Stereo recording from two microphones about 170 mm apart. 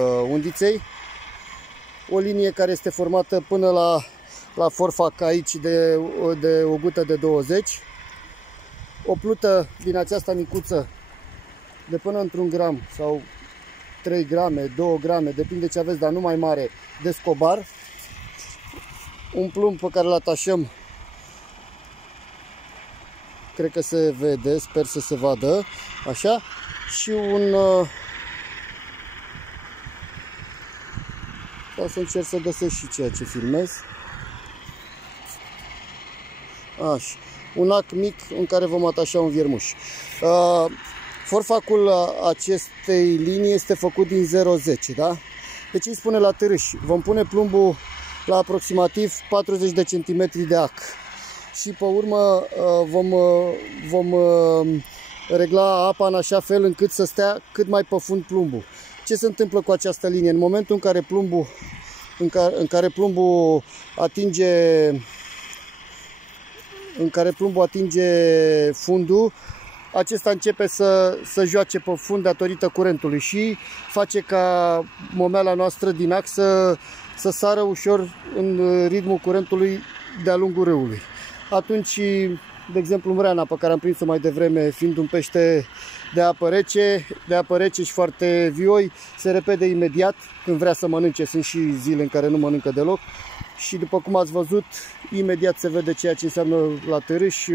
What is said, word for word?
undiței. O linie care este formată până la, la forfac aici de, de o gută de douăzeci. O plută din aceasta micuță de până într-un gram sau trei grame, două grame, depinde ce aveți, dar nu mai mare, de scobar. Un plumb pe care îl atașăm, cred că se vede, sper să se vadă, așa, și un... Vreau să încerc să găsesc și ceea ce filmez. Așa, un ac mic în care vom atașa un viermuș. Uh, forfacul acestei linii este făcut din zero zece, da? Deci îi spune la târâș. Vom pune plumbul la aproximativ patruzeci de centimetri de ac. Și pe urmă vom, vom regla apa în așa fel încât să stea cât mai pe fund plumbul. Ce se întâmplă cu această linie? În momentul în care plumbul, în care, în care plumbul atinge în care plumbul atinge fundul, acesta începe să, să joace pe fund datorită curentului și face ca momeala noastră din ac să, să sară ușor în ritmul curentului de-a lungul râului. Atunci, de exemplu, mreana pe care am prins-o mai devreme, fiind un pește de apă rece, de apă rece și foarte vioi, se repede imediat când vrea să mănânce. Sunt și zile în care nu mănâncă deloc și, după cum ați văzut, imediat se vede ceea ce înseamnă la târâș.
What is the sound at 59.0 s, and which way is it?
Speech, 20° right (ahead or behind).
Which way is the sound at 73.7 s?
20° left (ahead or behind).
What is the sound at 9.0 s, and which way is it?
Speech, 10° right (ahead or behind).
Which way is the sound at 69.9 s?
10° left (ahead or behind).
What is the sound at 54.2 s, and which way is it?
Speech, 20° right (ahead or behind).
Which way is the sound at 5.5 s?
10° right (ahead or behind).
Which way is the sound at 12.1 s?
20° right (ahead or behind).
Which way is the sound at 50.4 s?
20° right (ahead or behind).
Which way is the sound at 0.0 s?
Centre (ahead or behind).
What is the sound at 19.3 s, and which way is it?
Speech, 5° left (ahead or behind).